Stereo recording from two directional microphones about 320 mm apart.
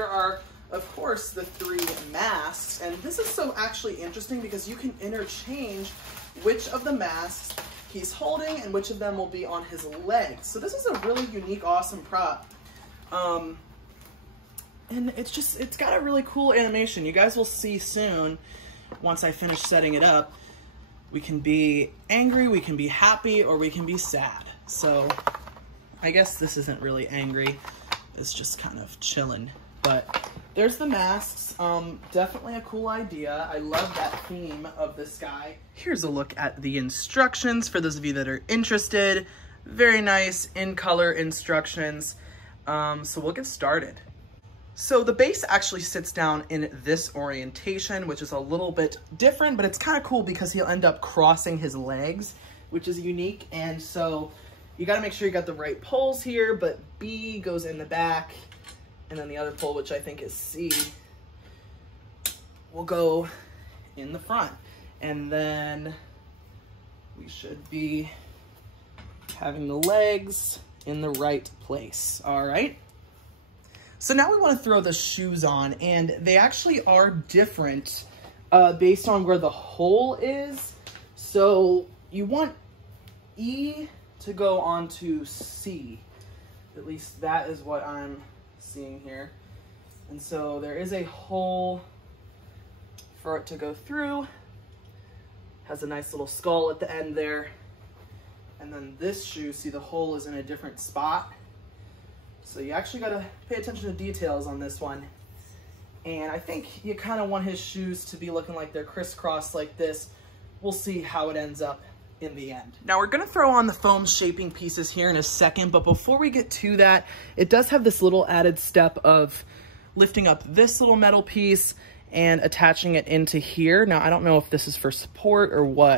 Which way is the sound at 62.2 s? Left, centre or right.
Centre.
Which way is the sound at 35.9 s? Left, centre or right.
Centre.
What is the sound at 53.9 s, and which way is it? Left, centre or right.
Speech, centre.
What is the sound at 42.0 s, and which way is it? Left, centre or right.
Speech, centre.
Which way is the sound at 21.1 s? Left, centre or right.
Right.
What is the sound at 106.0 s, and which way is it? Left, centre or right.
Speech, centre.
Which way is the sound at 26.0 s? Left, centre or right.
Right.